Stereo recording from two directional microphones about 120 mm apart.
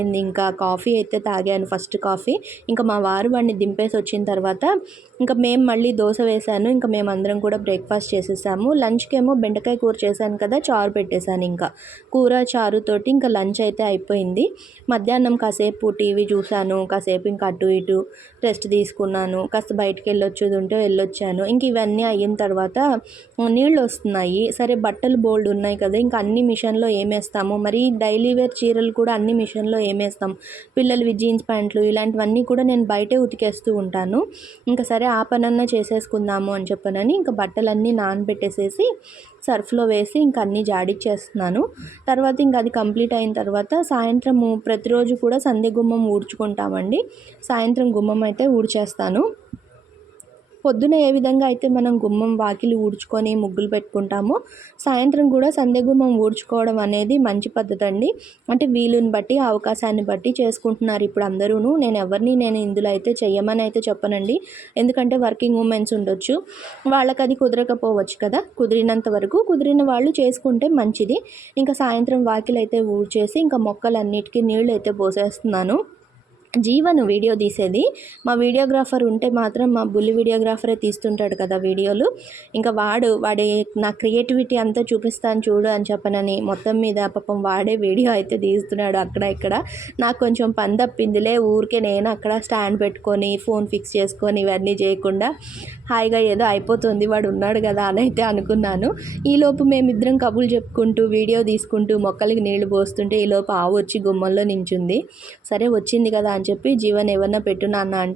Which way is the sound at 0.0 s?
20° right (ahead or behind).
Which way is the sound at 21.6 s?
20° right (ahead or behind).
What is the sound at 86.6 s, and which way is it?
A woman's voice, 20° right (ahead or behind).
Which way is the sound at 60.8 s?
25° right (ahead or behind).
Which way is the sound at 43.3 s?
20° right (ahead or behind).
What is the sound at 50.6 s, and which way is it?
Speech, 30° right (ahead or behind).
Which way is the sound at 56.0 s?
15° right (ahead or behind).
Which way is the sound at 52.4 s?
25° right (ahead or behind).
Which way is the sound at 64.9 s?
20° right (ahead or behind).